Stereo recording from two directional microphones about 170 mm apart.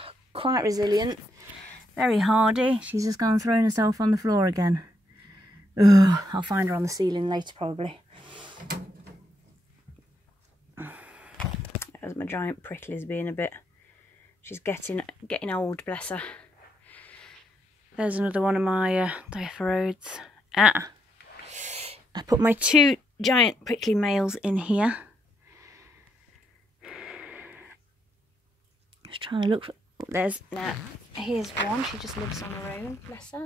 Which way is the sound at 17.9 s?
10° right (ahead or behind).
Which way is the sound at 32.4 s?
15° left (ahead or behind).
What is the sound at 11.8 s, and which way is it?
Speech, 15° left (ahead or behind).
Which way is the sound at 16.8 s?
10° left (ahead or behind).